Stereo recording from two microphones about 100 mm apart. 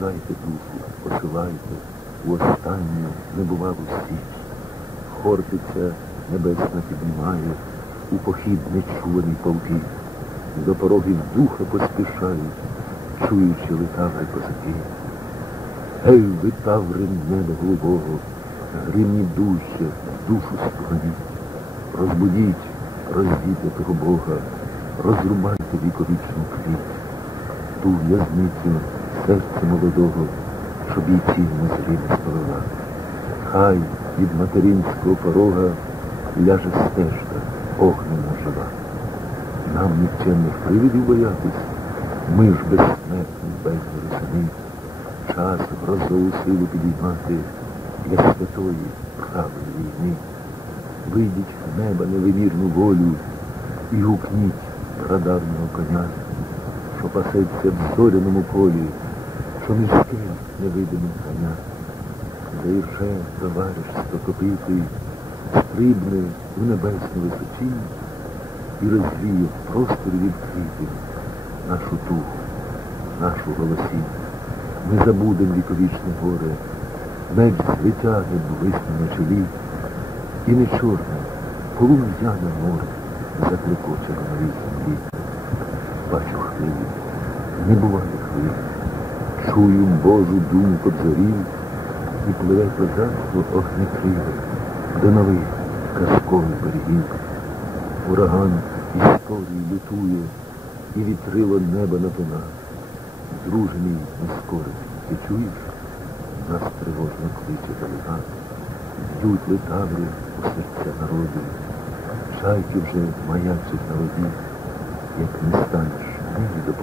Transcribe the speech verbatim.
Знайте, друзі, почувайте, востаннє не бував у світі. Хортиця небесна піднімає у похід нечуваний полки. До порогів духа поспішають, чуючи литаври козаки. Гей, литаври неба голубого, гримні духи, душу стуганіть. Розбудіть, роздітого Бога, розрубайте віковічну кліт. Ту в'язницю серця молодого, що бійців незримо спалила. Хай від материнського порога ляже стежка, огнена жива. Нам нікчемних привидів боятись, ми ж безсмертні безміру самі. Час грозову силу підіймати для святої правої війни. Вийдіть в неба невимірну волю і гукніть радарного коня, що пасеться в зоряному полі, що між скель невидимих коня. Заірже товариш стокопитий, стрибне у небесну височінь і розвіє в просторі відкритим нашу туху, нашу голосінь. Ми забудем віковічне горе, меч звитяги блисне на чолі, і не чорне, полум'яне море закликоче на новій землі. Бачу хвилі, не буває хвилі, чую Божу думку зорів, і пливе козацтво огнекриве до нових казкових берегів. Ураган історії лютує, і вітрило неба напина. Друже мій нескорий, ти чуєш? Нас тривожно кличе далека. Б'ють литаври у серця народу, чайки вже маячать на воді, як не станеш нині допомогти.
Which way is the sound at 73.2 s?
35° right (ahead or behind).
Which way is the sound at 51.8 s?
35° right (ahead or behind).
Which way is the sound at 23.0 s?
35° right (ahead or behind).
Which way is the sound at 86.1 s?
35° right (ahead or behind).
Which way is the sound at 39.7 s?
40° right (ahead or behind).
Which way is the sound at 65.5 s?
35° right (ahead or behind).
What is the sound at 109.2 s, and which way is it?
Speech, 35° right (ahead or behind).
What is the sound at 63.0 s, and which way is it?
Speech, 35° right (ahead or behind).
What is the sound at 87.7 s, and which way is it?
A man's voice, 30° right (ahead or behind).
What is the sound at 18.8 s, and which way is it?
Speech, 35° right (ahead or behind).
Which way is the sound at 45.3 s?
35° right (ahead or behind).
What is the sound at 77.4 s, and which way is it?
A man's voice, 35° right (ahead or behind).